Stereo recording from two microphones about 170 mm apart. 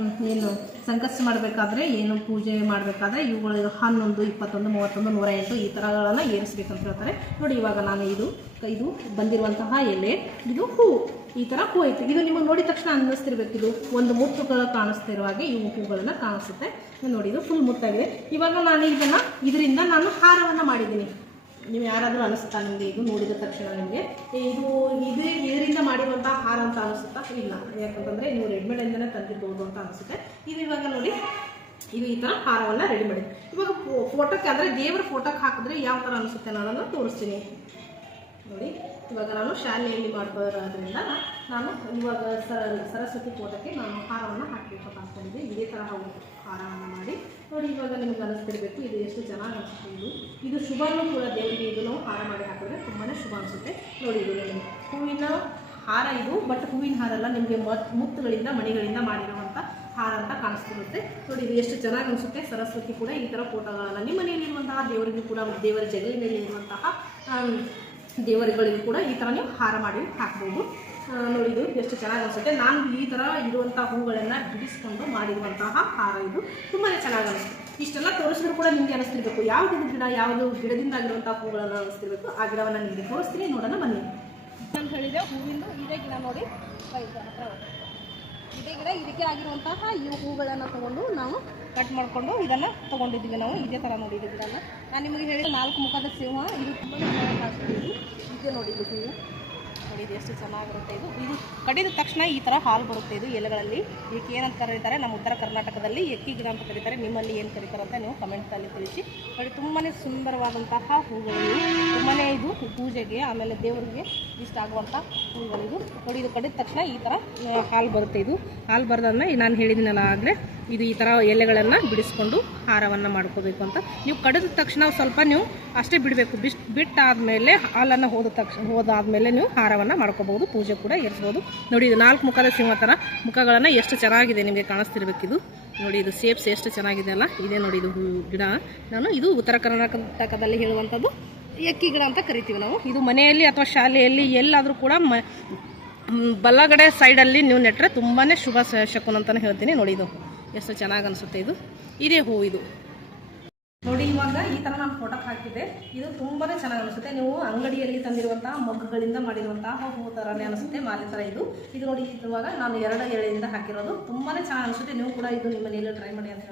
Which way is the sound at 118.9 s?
80° left.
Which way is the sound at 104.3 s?
45° left (ahead or behind).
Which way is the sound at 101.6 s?
40° left (ahead or behind).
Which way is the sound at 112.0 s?
45° left (ahead or behind).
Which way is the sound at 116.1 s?
40° left (ahead or behind).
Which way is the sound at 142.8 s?
75° left (ahead or behind).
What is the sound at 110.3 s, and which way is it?
A woman's voice, 50° left (ahead or behind).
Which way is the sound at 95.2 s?
40° left (ahead or behind).